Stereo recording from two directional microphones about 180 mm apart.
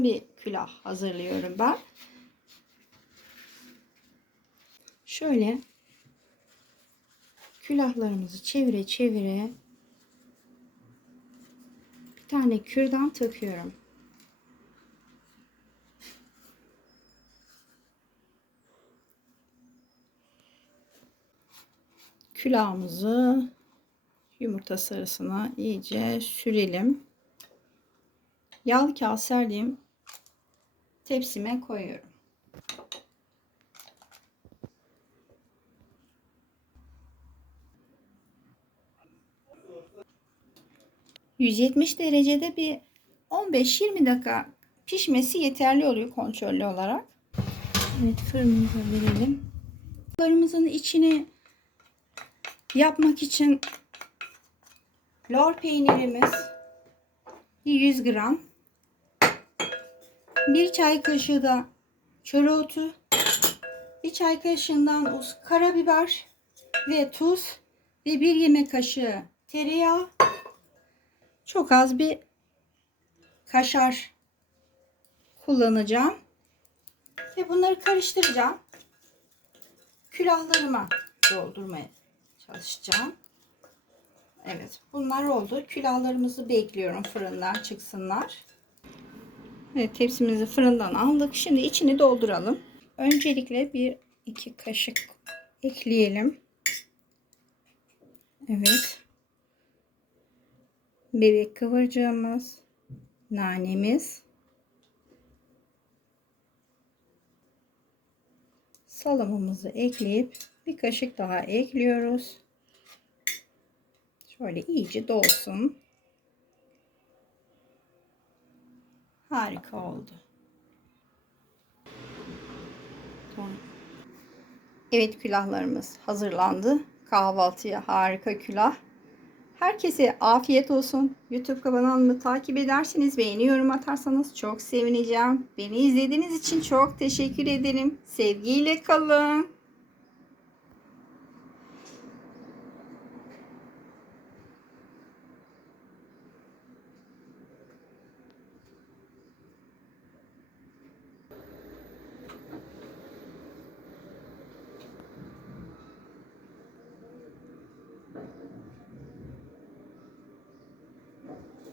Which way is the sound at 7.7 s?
45° left (ahead or behind).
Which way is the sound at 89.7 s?
35° left (ahead or behind).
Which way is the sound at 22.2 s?
40° left (ahead or behind).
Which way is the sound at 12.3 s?
45° left (ahead or behind).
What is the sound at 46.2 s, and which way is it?
Speech, 35° left (ahead or behind).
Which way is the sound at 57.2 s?
50° left (ahead or behind).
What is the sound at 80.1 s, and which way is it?
A woman's voice, 60° left (ahead or behind).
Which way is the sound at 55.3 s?
55° left (ahead or behind).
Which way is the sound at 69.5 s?
60° left (ahead or behind).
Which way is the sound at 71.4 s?
35° left (ahead or behind).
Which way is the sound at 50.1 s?
45° left (ahead or behind).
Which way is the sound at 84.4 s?
60° left (ahead or behind).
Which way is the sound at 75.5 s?
40° left (ahead or behind).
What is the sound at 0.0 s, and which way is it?
Speech, 40° left (ahead or behind).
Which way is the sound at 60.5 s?
50° left (ahead or behind).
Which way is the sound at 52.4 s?
45° left (ahead or behind).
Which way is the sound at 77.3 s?
65° left (ahead or behind).